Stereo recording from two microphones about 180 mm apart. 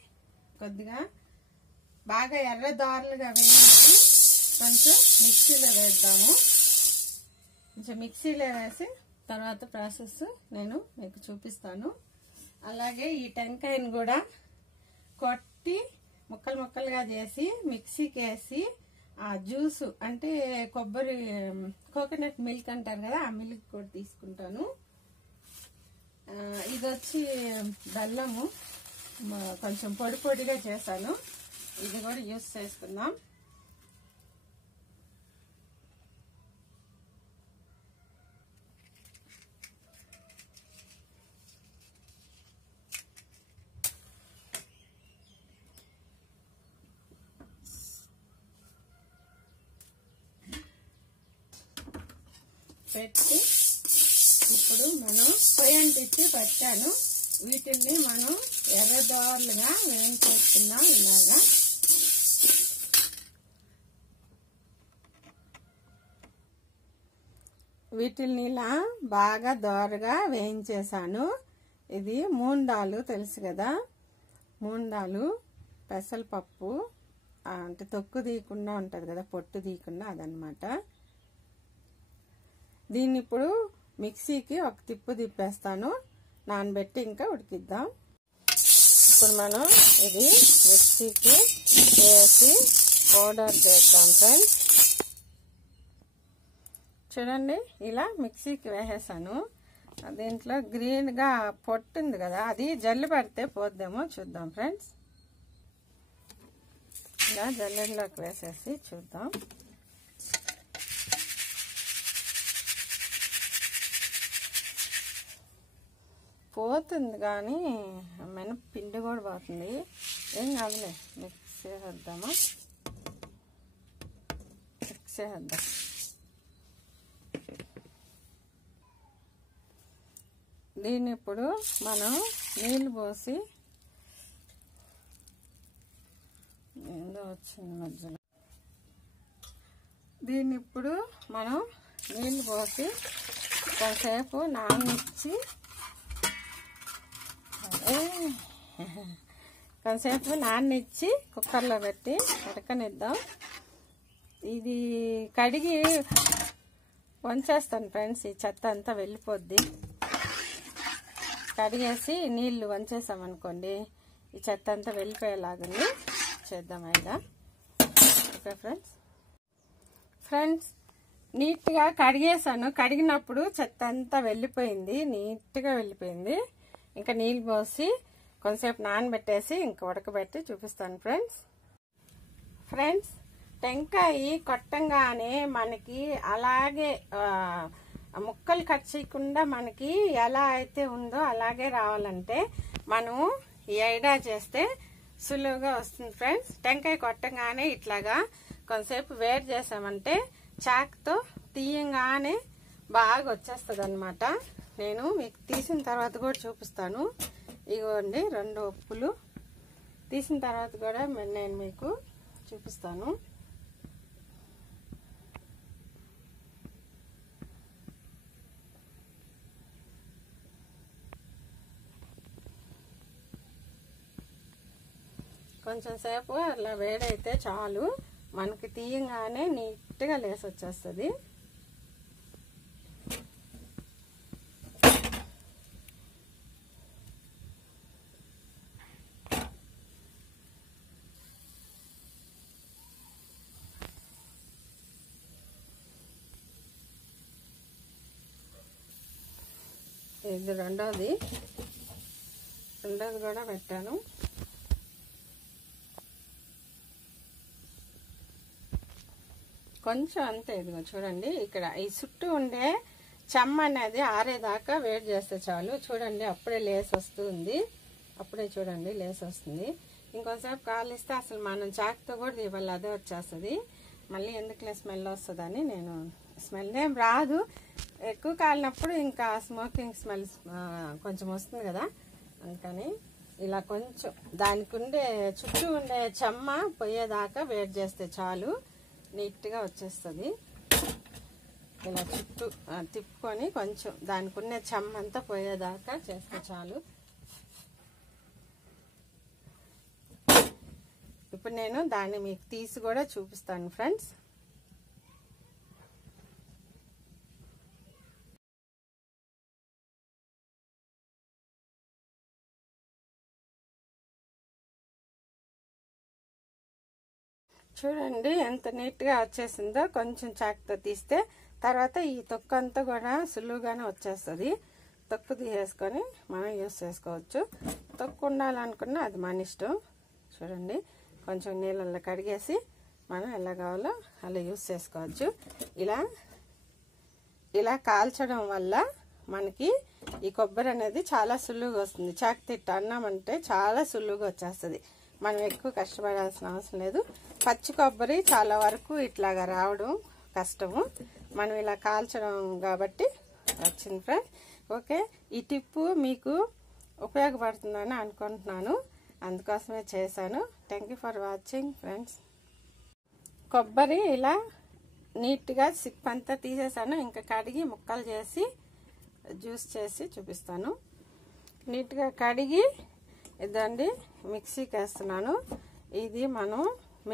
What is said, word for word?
కొద్దిగా బాగా ఎర్ర దారులుగా వేయించి కొంచెం మిక్సీలో వేద్దాము. కొంచెం మిక్సీలో వేసి తర్వాత ప్రాసెస్ నేను మీకు చూపిస్తాను. అలాగే ఈ టెంకాయను కూడా కొట్టి ముక్కలు ముక్కలుగా చేసి మిక్సీకి వేసి ఆ జ్యూసు అంటే కొబ్బరి కోకోనట్ మిల్క్ అంటారు కదా, ఆ మిల్క్ కూడా తీసుకుంటాను. ఇది వచ్చి బెల్లము కొంచెం పొడి పొడిగా చేశాను, ఇది కూడా యూస్ చేసుకుందాం. పెట్టి ఇప్పుడు మనం పొయ్యంటిచ్చి పెట్టాను. వీటిని మనం ఎర్రదోరలుగా వేయించేస్తున్నాం. ఇలాగా వీటిని ఇలా బాగా దోరగా వేయించేసాను. ఇది మూండాలు తెలుసు కదా, మూండాలు పెసరపప్పు అంటే తొక్కు తీయకుండా ఉంటుంది కదా, పొట్టు తీయకుండా, అదనమాట. దీన్ని ఇప్పుడు మిక్సీకి ఒక తిప్పు తిప్పేస్తాను, నానబెట్టి ఇంకా ఉడికిద్దాం. ఇప్పుడు మనం ఇది మిక్సీకి వేసి పౌడర్ చేద్దాం ఫ్రెండ్స్. చూడండి ఇలా మిక్సీకి వేసేసాను. దీంట్లో గ్రీన్గా పొట్టు ఉంది కదా, అది జల్లి పెడితే పోద్దేమో చూద్దాం ఫ్రెండ్స్. ఇలా జల్లెడలోకి వేసేసి చూద్దాం. పోతుంది కానీ మినప్పిండి కూడా పోతుంది, ఏం కాదులే, మిక్స్ చేసేద్దామా, మిక్స్ చేసేద్దాం. దీన్ని ఇప్పుడు మనం నీళ్ళు పోసి, ఏందో వచ్చింది మధ్యలో, దీన్ని ఇప్పుడు మనం నీళ్ళు పోసి కాసేపు నాననిచ్చి కొంతసేపు నాననిచ్చి కుక్కర్లో పెట్టి ఉడకనిద్దాం. ఇది కడిగి వంచేస్తాను ఫ్రెండ్స్, ఈ చెత్త అంతా వెళ్ళిపోద్ది. కడిగేసి నీళ్లు వంచేసామనుకోండి, ఈ చెత్త అంతా వెళ్ళిపోయేలాగా చేద్దాం. అయినా ఓకే ఫ్రెండ్స్. ఫ్రెండ్స్ నీట్గా కడిగేసాను, కడిగినప్పుడు చెత్త అంతా వెళ్ళిపోయింది, నీట్గా వెళ్ళిపోయింది. ఇంకా నీళ్ళు పోసి కొంతసేపు నానబెట్టేసి ఇంకా ఉడకబెట్టి చూపిస్తాను ఫ్రెండ్స్. ఫ్రెండ్స్ టెంకాయ కొట్టంగానే మనకి అలాగే ముక్కలు కట్ చేయకుండా మనకి ఎలా అయితే ఉందో అలాగే రావాలంటే మనం ఈ ఐడియా చేస్తే సులువుగా వస్తుంది ఫ్రెండ్స్. టెంకాయ కొట్టంగానే ఇట్లాగా కొంతసేపు వేడి చేసామంటే చాక్తో తీయంగానే బాగా వచ్చేస్తుంది అనమాట. నేను మీకు తీసిన తర్వాత కూడా చూపిస్తాను. ఇగోండి రెండు ఉప్పులు తీసిన తర్వాత కూడా నేను మీకు చూపిస్తాను. కొంచెం సేపు అట్లా వేడైతే చాలు, మనకి తీయంగానే నీట్గా లేసి వచ్చేస్తుంది. ఇది రెండోది రెండోది కూడా పెట్టాను. కొంచెం అంతే, ఇదిగో చూడండి. ఇక్కడ ఈ చుట్టూ ఉండే చెమ్మ అనేది ఆరేదాకా వేడి చేస్తే చాలు. చూడండి అప్పుడే లేస్ వస్తుంది, అప్పుడే చూడండి లేస్ వస్తుంది. ఇంకొంతసేపు కాలిస్తే అసలు మనం చాకుతో కూడా ఇవాళ అదే వచ్చేస్తుంది. మళ్ళీ ఎందుకులే స్మెల్ వస్తుందని నేను, స్మెల్ ఏం రాదు, ఎక్కువ కాలినప్పుడు ఇంకా స్మోకింగ్ స్మెల్ కొంచెం వస్తుంది కదా, అందుకని ఇలా కొంచెం దానికి ఉండే చుట్టూ ఉండే చెమ్మ పోయేదాకా వేడి చేస్తే చాలు, నీట్గా వచ్చేస్తుంది. ఇలా చుట్టూ తిప్పుకొని కొంచెం దానికి ఉన్న చెమ్మ అంతా పోయేదాకా చేస్తే చాలు. ఇప్పుడు నేను దాన్ని మీకు తీసి కూడా చూపిస్తాను ఫ్రెండ్స్. చూడండి ఎంత నీట్గా వచ్చేసిందో. కొంచెం చాకుతో తీస్తే తర్వాత ఈ తొక్కు అంతా కూడా సులువుగానే వచ్చేస్తుంది. తొక్కు తీసేసుకొని మనం యూస్ చేసుకోవచ్చు. తొక్కు ఉండాలనుకున్నా అది మన ఇష్టం. చూడండి కొంచెం నీళ్ళల్లో కడిగేసి మనం ఎలా కావాలో అలా యూస్ చేసుకోవచ్చు. ఇలా ఇలా కాల్చడం వల్ల మనకి ఈ కొబ్బరి అనేది చాలా సులువుగా వస్తుంది. చాకు తిట్టు అన్నామంటే చాలా సులువుగా వచ్చేస్తుంది. మనం ఎక్కువ కష్టపడాల్సిన అవసరం లేదు. పచ్చి కొబ్బరి చాలా వరకు ఇట్లాగా రావడం కష్టము, మనం ఇలా కాల్చడం కాబట్టి వచ్చింది ఫ్రెండ్స్. ఓకే, ఈ టిప్పు మీకు ఉపయోగపడుతుందని అనుకుంటున్నాను, అందుకోసమే చేశాను. Thank you for watching friends. కొబ్బరి ఇలా నీట్గా సిప్ అంతా తీసేసాను. ఇంకా కడిగి ముక్కలు చేసి జ్యూస్ చేసి చూపిస్తాను. నీట్గా కడిగి ఇదండి మిక్సీకి వేస్తున్నాను. ఇది మనం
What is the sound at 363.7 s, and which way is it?
A woman's voice, 5° right (ahead or behind).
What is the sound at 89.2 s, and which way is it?
Speech, centre (ahead or behind).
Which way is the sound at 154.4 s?
10° left (ahead or behind).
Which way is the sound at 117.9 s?
Centre (ahead or behind).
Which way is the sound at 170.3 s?
5° left (ahead or behind).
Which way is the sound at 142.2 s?
15° left (ahead or behind).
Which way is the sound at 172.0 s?
10° left (ahead or behind).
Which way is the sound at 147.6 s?
15° left (ahead or behind).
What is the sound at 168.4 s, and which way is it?
A woman's voice, 10° left (ahead or behind).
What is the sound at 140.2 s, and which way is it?
Speech, 5° left (ahead or behind).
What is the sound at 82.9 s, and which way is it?
A woman's voice, 20° left (ahead or behind).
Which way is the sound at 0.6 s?
25° left (ahead or behind).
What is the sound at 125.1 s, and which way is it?
Speech, 5° right (ahead or behind).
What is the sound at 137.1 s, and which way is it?
Speech, 5° left (ahead or behind).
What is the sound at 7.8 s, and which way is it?
Speech, 25° left (ahead or behind).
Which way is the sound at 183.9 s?
5° left (ahead or behind).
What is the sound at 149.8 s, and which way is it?
A woman's voice, 10° left (ahead or behind).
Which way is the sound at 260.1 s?
5° right (ahead or behind).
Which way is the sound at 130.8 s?
10° left (ahead or behind).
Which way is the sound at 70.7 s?
20° left (ahead or behind).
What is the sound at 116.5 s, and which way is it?
Speech, 5° right (ahead or behind).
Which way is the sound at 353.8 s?
Centre (ahead or behind).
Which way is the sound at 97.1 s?
5° left (ahead or behind).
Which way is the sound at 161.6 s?
10° left (ahead or behind).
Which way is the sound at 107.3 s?
Centre (ahead or behind).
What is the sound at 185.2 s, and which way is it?
A woman's voice, 20° left (ahead or behind).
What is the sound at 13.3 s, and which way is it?
Speech, 35° left (ahead or behind).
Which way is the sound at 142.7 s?
5° right (ahead or behind).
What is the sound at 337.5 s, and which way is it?
A woman's voice, centre (ahead or behind).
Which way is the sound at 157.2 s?
5° left (ahead or behind).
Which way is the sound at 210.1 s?
10° left (ahead or behind).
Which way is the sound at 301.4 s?
Centre (ahead or behind).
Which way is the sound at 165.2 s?
5° left (ahead or behind).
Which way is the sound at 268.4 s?
Centre (ahead or behind).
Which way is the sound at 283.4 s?
10° right (ahead or behind).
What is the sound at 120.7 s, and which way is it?
Speech, centre (ahead or behind).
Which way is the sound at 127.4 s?
55° right (ahead or behind).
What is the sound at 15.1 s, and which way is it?
A woman's voice, 25° left (ahead or behind).